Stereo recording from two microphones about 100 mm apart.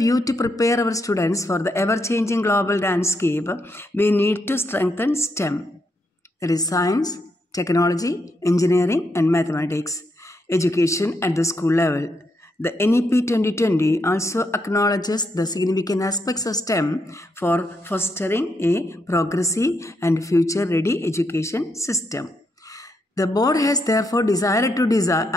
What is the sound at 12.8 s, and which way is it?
Speech, 25° left (ahead or behind).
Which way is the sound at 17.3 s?
20° left (ahead or behind).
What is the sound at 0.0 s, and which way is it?
A woman's voice, 35° left (ahead or behind).